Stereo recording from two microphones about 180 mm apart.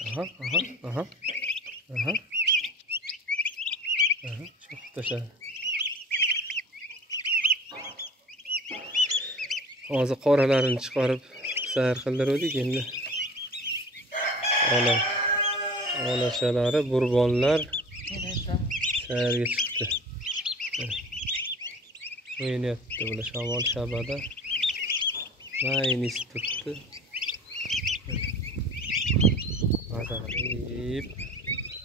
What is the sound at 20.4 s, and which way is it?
Bird, 5° right (ahead or behind).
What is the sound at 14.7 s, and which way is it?
Speech, 5° right (ahead or behind).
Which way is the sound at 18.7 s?
Centre (ahead or behind).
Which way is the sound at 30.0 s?
Centre (ahead or behind).